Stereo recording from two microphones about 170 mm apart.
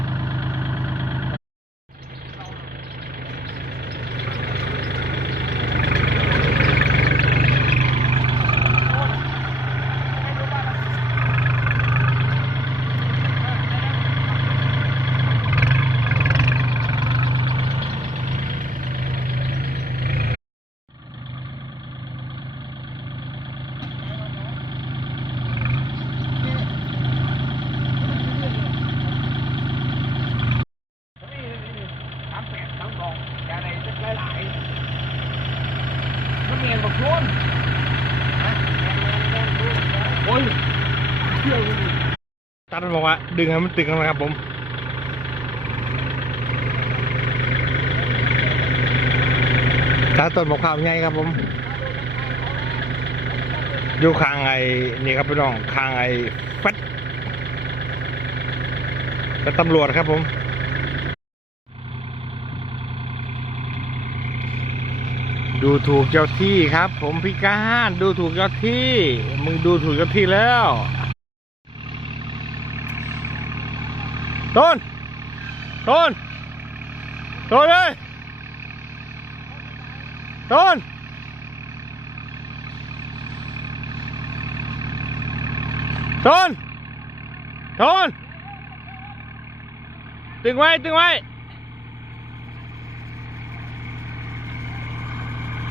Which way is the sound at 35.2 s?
50° right (ahead or behind).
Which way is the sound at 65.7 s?
10° left (ahead or behind).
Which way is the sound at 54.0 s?
15° left (ahead or behind).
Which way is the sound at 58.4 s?
75° right (ahead or behind).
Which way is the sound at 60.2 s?
85° right.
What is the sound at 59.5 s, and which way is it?
Speech, 15° left (ahead or behind).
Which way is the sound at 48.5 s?
65° right (ahead or behind).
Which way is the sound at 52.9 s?
90° right.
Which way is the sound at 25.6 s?
25° right (ahead or behind).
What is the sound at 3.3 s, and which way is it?
Vehicle, 65° right (ahead or behind).